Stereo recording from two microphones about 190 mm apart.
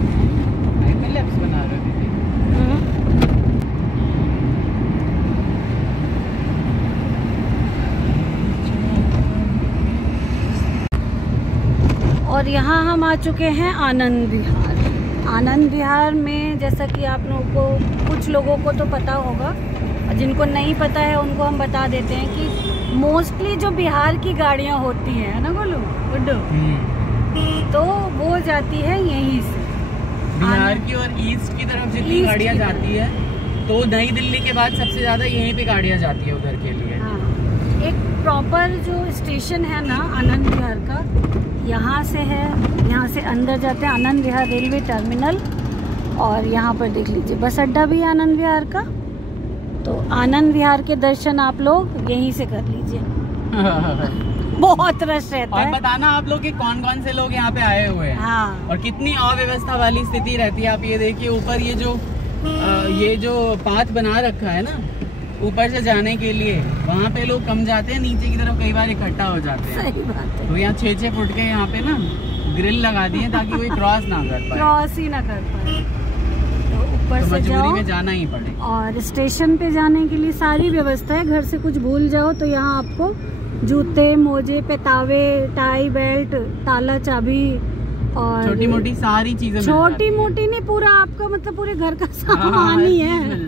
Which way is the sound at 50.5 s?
20° right (ahead or behind).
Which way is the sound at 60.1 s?
35° left (ahead or behind).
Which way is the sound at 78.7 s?
15° right (ahead or behind).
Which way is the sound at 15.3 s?
20° right (ahead or behind).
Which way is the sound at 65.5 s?
45° left (ahead or behind).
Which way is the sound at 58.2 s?
Centre (ahead or behind).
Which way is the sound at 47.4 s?
20° right (ahead or behind).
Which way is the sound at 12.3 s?
Centre (ahead or behind).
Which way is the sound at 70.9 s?
15° left (ahead or behind).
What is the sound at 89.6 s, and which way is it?
Speech, 20° right (ahead or behind).